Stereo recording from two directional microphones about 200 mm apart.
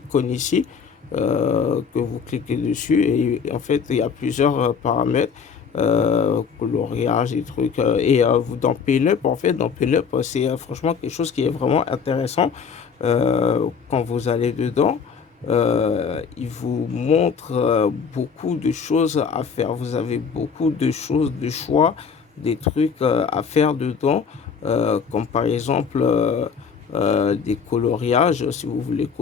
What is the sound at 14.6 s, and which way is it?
Speech, 35° left (ahead or behind).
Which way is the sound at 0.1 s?
35° left (ahead or behind).